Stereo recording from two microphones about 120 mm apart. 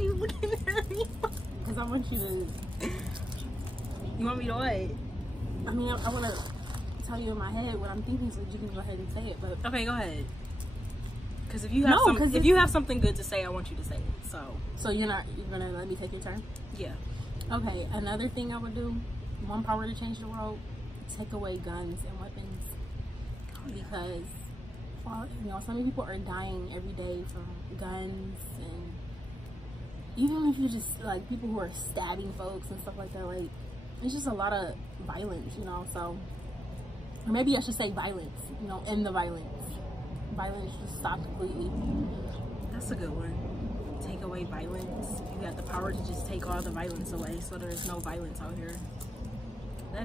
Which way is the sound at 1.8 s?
40° right (ahead or behind).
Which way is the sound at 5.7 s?
40° right (ahead or behind).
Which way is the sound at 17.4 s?
40° right (ahead or behind).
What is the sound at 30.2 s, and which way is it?
A woman's voice, 40° right (ahead or behind).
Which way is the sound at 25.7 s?
35° right (ahead or behind).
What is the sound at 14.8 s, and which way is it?
A woman's voice, 35° right (ahead or behind).